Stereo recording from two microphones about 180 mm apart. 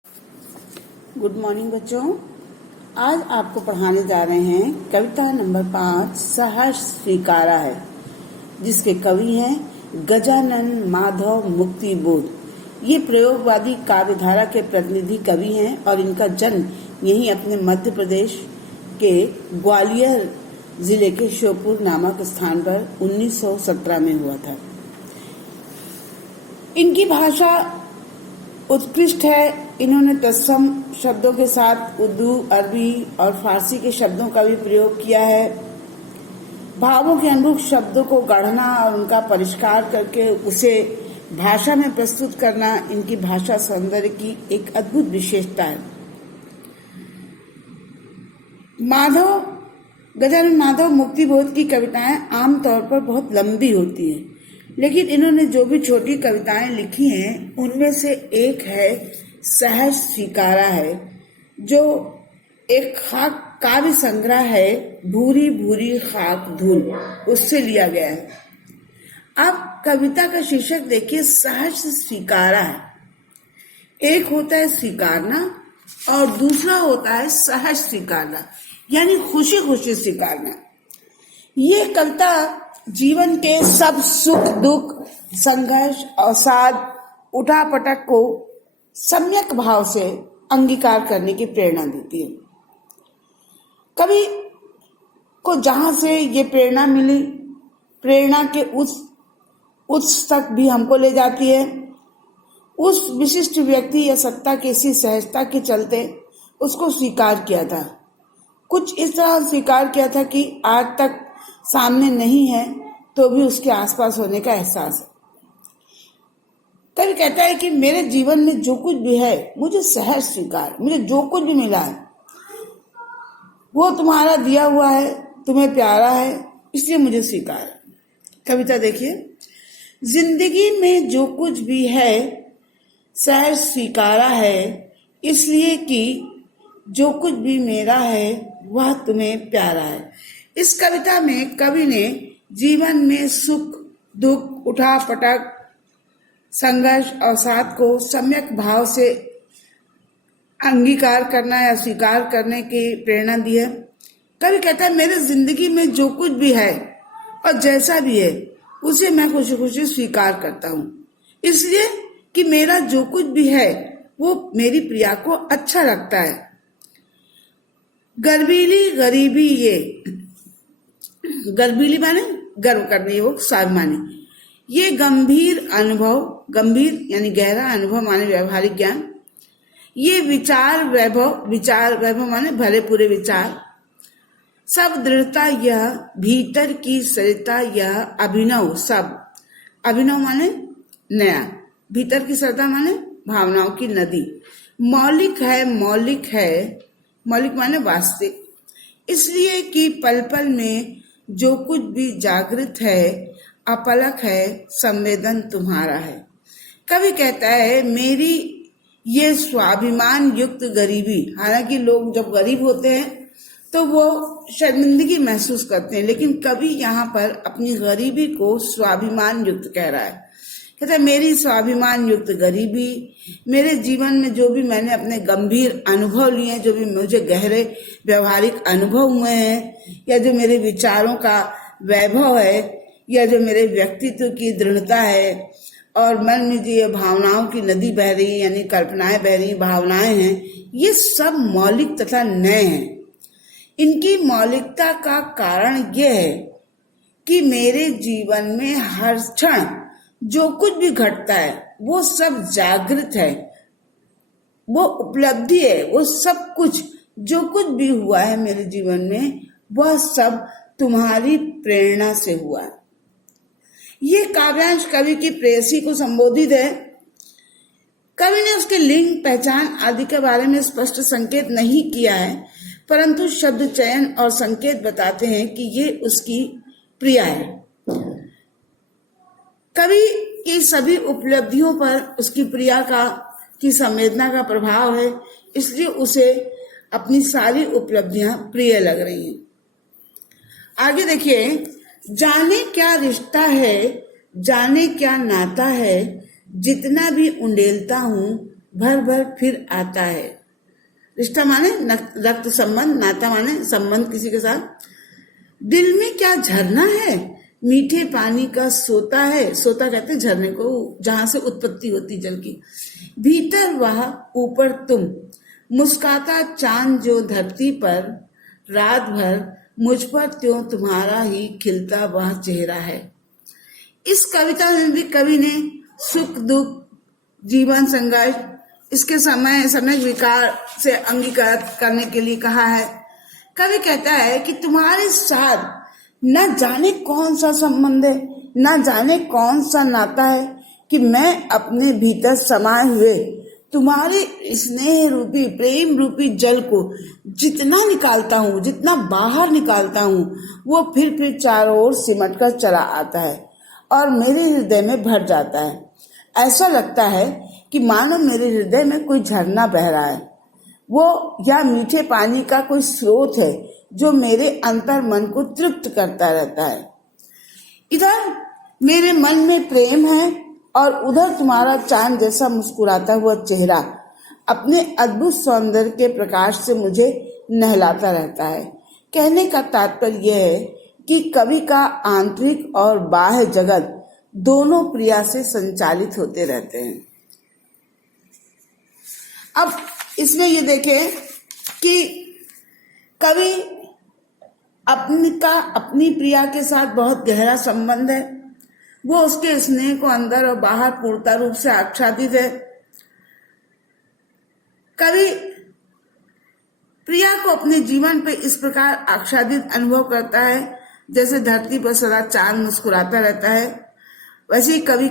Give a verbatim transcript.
Good morning बच्चों, आज आपको पढ़ाने जा रहे हैं कविता नंबर पाँच सहर्ष स्वीकारा है, जिसके कवि हैं गजानन माधव मुक्तिबोध। ये प्रयोगवादी काव्यधारा के प्रतिनिधि कवि हैं और इनका जन्म यहीं अपने मध्य प्रदेश के ग्वालियर जिले के श्योपुर नामक स्थान पर उन्नीस सौ सत्रह में हुआ था। इनकी भाषा उत्कृष्ट है। इन्होंने तत्सम शब्दों के साथ उर्दू, अरबी और फारसी के शब्दों का भी प्रयोग किया है। भावों के अनुरूप शब्दों को गढ़ना और उनका परिष्कार करके उसे भाषा में प्रस्तुत करना इनकी भाषा सौंदर्य की एक अद्भुत विशेषता है। माधव गजानन माधव मुक्तिबोध की कविताएं आमतौर पर बहुत लंबी होती हैं, लेकिन इन्होंने जो भी छोटी कविताएं लिखी हैं उनमें से एक है सहर्ष स्वीकारा है, जो एक खाक काव्य संग्रह है भूरी भूरी खाक धूल, उससे लिया गया है। अब कविता का शीर्षक देखिए, सहर्ष स्वीकारा है। एक होता है स्वीकारना और दूसरा होता है सहर्ष स्वीकारना, यानी खुशी खुशी स्वीकारना। ये कविता जीवन के सब सुख दुख, संघर्ष, अवसाद, उठापटक को सम्यक भाव से अंगीकार करने की प्रेरणा देती है। कवि को जहां से ये प्रेरणा मिली, प्रेरणा के उस उत्स तक भी हमको ले जाती है। उस विशिष्ट व्यक्ति या सत्ता की इसी सहजता के चलते उसको स्वीकार किया था। कुछ इस तरह स्वीकार किया था कि आज तक सामने नहीं है तो भी उसके आसपास होने का एहसास है। कवि कहता है कि मेरे जीवन में जो कुछ भी है मुझे सहर्ष स्वीकार, मुझे जो कुछ भी मिला है वो तुम्हारा दिया हुआ है, तुम्हें प्यारा है, इसलिए मुझे स्वीकार। कविता देखिए, जिंदगी में जो कुछ भी है सहर्ष स्वीकारा है, इसलिए कि जो कुछ भी मेरा है वह तुम्हें प्यारा है। इस कविता में कवि ने जीवन में सुख दुख, उठा पटक, संघर्ष, अवसाद को सम्यक भाव से अंगीकार करना या स्वीकार करने की प्रेरणा दी है। कवि कहता है मेरे जिंदगी में जो कुछ भी है और जैसा भी है उसे मैं खुशी खुशी स्वीकार करता हूँ, इसलिए कि मेरा जो कुछ भी है वो मेरी प्रिया को अच्छा लगता है। गर्वीली गरीबी, ये गर्वीली माने गर्व करने, वो स्वाभिमानी, ये गंभीर अनुभव, गंभीर यानी गहरा अनुभव माने व्यवहारिक ज्ञान, ये विचार वैभव, विचार वैभव माने भरे पूरे विचार, सब दृढ़ता यह, भीतर की सरिता यह, अभिनव, सब अभिनव माने नया, भीतर की सरिता माने भावनाओं की नदी, मौलिक है, मौलिक है, मौलिक माने वास्तविक, इसलिए कि पल पल में जो कुछ भी जागृत है, अपलक है, संवेदन तुम्हारा है। कवि कहता है मेरी ये स्वाभिमान युक्त गरीबी, हालांकि लोग जब गरीब होते हैं तो वो शर्मिंदगी महसूस करते हैं, लेकिन कभी यहाँ पर अपनी गरीबी को स्वाभिमान युक्त कह रहा है। कहता है मेरी स्वाभिमान युक्त गरीबी, मेरे जीवन में जो भी मैंने अपने गंभीर अनुभव लिए, जो भी मुझे गहरे व्यवहारिक अनुभव हुए हैं, या जो मेरे विचारों का वैभव है, या जो मेरे व्यक्तित्व की दृढ़ता है, और मन में जो भावनाओं की नदी बह रही, यानी कल्पनाएं बह रही, भावनाएं हैं, ये सब मौलिक तथा नए हैं। इनकी मौलिकता का कारण यह है कि मेरे जीवन में हर क्षण जो कुछ भी घटता है वो सब जागृत है, वो उपलब्धि है, वो सब कुछ जो कुछ भी हुआ है मेरे जीवन में वह सब तुम्हारी प्रेरणा से हुआ है। ये काव्यांश कवि की प्रेयसी को संबोधित है। कवि ने उसके लिंग, पहचान आदि के बारे में स्पष्ट संकेत नहीं किया है, परंतु शब्द चयन और संकेत बताते हैं कि ये उसकी प्रिया है। कवि की सभी उपलब्धियों पर उसकी प्रिया का की संवेदना का प्रभाव है, इसलिए उसे अपनी सारी उपलब्धियां प्रिय लग रही हैं। आगे देखिए, जाने क्या रिश्ता है, जाने क्या नाता है, जितना भी उंडेलता हूं भर भर फिर आता है। रिश्ता माने रक्त संबंध, नाता माने संबंध किसी के साथ। दिल में क्या झरना है, मीठे पानी का सोता है, सोता कहते झरने को जहां से उत्पत्ति होती जल की। भीतर वह ऊपर तुम, मुस्काता चांद जो धरती पर, रात भर मुझ पर त्यों तुम्हारा ही खिलता वह चेहरा है। इस कविता में भी कवि ने सुख दुख, जीवन संघर्ष, इसके समय समय विकार से अंगीकार करने के लिए कहा है। कवि कहता है कि तुम्हारे साथ न जाने कौन सा संबंध है, न जाने कौन सा नाता है, कि मैं अपने भीतर समाये हुए तुम्हारे स्नेह रूपी, प्रेम रूपी जल को जितना निकालता हूँ, जितना बाहर निकालता हूँ, वो फिर फिर चारों ओर सिमट कर चला आता है और मेरे हृदय में भर जाता है। ऐसा लगता है कि मानो मेरे हृदय में कोई झरना बह रहा है, वो या मीठे पानी का कोई स्रोत है जो मेरे अंतर मन को तृप्त करता रहता है। इधर मेरे मन में प्रेम है और उधर तुम्हारा चांद जैसा मुस्कुराता हुआ चेहरा अपने अद्भुत सौंदर्य के प्रकाश से मुझे नहलाता रहता है। कहने का तात्पर्य यह है कि कवि का आंतरिक और बाह्य जगत दोनों प्रिया से संचालित होते रहते हैं। अब इसमें ये देखें कि कवि अपनी का अपनी प्रिया के साथ बहुत गहरा संबंध है, वो उसके स्नेह को अंदर और बाहर पूर्णता रूप से आच्छादित है। कवि प्रिया को अपने जीवन पे इस प्रकार आच्छादित अनुभव करता है जैसे धरती पर सदा चांद मुस्कुराता रहता है। वैसे ही कवि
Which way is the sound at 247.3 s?
55° left (ahead or behind).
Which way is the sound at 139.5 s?
50° left (ahead or behind).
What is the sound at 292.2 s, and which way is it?
A man's voice, 40° left (ahead or behind).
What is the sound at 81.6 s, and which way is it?
A woman's voice, 20° left (ahead or behind).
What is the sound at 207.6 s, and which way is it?
A man's voice, 60° left (ahead or behind).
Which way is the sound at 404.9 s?
55° left (ahead or behind).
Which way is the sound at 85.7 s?
35° left (ahead or behind).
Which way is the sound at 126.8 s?
30° left (ahead or behind).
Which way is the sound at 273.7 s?
50° left (ahead or behind).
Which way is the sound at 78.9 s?
45° left (ahead or behind).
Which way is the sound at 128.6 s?
40° left (ahead or behind).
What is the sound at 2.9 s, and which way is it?
A woman's voice, 30° left (ahead or behind).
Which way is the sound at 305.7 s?
50° left (ahead or behind).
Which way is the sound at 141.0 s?
50° left (ahead or behind).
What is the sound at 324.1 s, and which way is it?
A man's voice, 50° left (ahead or behind).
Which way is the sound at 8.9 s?
35° left (ahead or behind).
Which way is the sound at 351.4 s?
20° left (ahead or behind).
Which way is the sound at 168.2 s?
55° left (ahead or behind).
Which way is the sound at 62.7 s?
45° left (ahead or behind).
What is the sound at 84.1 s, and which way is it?
Speech, 15° right (ahead or behind).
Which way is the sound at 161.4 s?
55° left (ahead or behind).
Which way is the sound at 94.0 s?
30° left (ahead or behind).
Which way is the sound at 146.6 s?
55° left (ahead or behind).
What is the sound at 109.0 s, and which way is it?
Speech, 30° left (ahead or behind).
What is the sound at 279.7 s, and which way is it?
A woman's voice, 55° left (ahead or behind).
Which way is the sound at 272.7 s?
50° left (ahead or behind).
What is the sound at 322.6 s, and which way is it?
Music, 55° left (ahead or behind).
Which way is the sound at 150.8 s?
55° left (ahead or behind).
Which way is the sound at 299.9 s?
50° left (ahead or behind).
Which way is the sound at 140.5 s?
50° left (ahead or behind).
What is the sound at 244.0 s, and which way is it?
A man's voice, 50° left (ahead or behind).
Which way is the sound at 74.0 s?
50° left (ahead or behind).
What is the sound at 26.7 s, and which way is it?
A woman's voice, 40° left (ahead or behind).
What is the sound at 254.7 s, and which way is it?
Speech, 55° left (ahead or behind).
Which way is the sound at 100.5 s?
25° left (ahead or behind).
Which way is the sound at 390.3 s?
30° left (ahead or behind).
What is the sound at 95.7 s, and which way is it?
Speech, 30° left (ahead or behind).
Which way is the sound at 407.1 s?
55° left (ahead or behind).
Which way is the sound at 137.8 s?
35° left (ahead or behind).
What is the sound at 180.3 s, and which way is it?
A woman's voice, 55° left (ahead or behind).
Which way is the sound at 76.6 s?
45° left (ahead or behind).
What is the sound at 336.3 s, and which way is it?
Speech, 35° left (ahead or behind).